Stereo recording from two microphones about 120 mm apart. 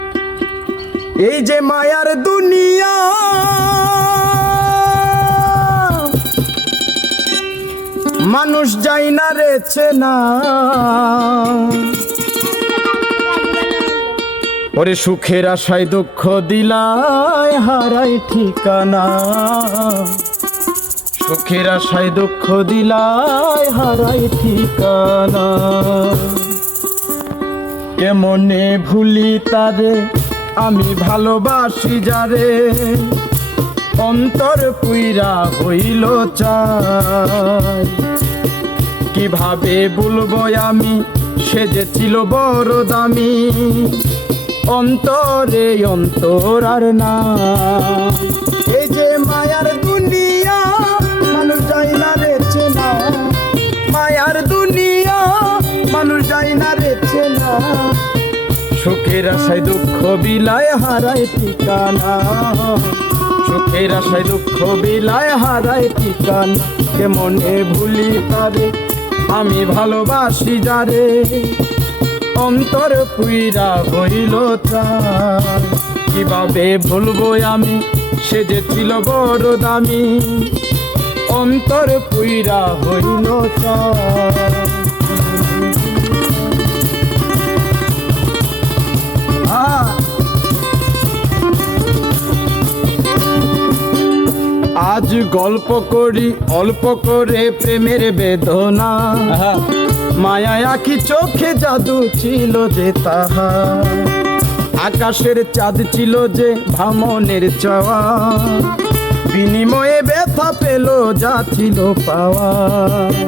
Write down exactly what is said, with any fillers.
এই যে মায়ার দুনিয়া মানুষ যাই না রেছে না, ওরে সুখের আশায় দুঃখ দিলায় হারাই ঠিকানা, সুখের আশায় দুঃখ দিলায় হারাই ঠিকানা। কেমনে ভুলি তারে আমি ভালোবাসি যারে, অন্তর পুইরা হইল চাই। কিভাবে বলবো আমি সে যে ছিল বড় দামি, অন্তরে অন্তর আর না। এই যে মায়ার দুনিয়া মানুষ যাই না রেছে না, মায়ার দুনিয়া মানুষ যাই না রেছে না, সুখের আশায় দুঃখ বিলায় হারায় ঠিকানা, সুখের আশায় দুঃখ বিলায় হারায় ঠিকানা। কেমনে ভুলি তারে আমি ভালোবাসি যারে, অন্তর পুইরা হইল চাই। কিভাবে ভুলবো আমি সে যে ছিল বড় দামি, অন্তর পুইরা হইল চাই। আজ গল্প করি অল্প করে প্রেমের বেদনা, মায়া আঁকি চোখে জাদু ছিল যে তাহা, আকাশের চাঁদ ছিল যে ভামনের চাওয়া, বিনিময়ে ব্যথা পেল যা ছিল পাওয়া।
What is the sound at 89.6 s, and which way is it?
Music, 20° left (ahead or behind).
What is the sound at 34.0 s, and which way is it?
Music, 15° left (ahead or behind).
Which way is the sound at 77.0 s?
5° left (ahead or behind).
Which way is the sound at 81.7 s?
10° left (ahead or behind).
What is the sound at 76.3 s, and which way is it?
Music, 15° left (ahead or behind).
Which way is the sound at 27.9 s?
20° left (ahead or behind).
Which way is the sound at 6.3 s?
55° right (ahead or behind).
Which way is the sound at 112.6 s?
5° left (ahead or behind).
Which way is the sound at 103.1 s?
Centre (ahead or behind).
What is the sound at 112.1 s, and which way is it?
Music, 20° left (ahead or behind).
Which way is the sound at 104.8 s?
10° left (ahead or behind).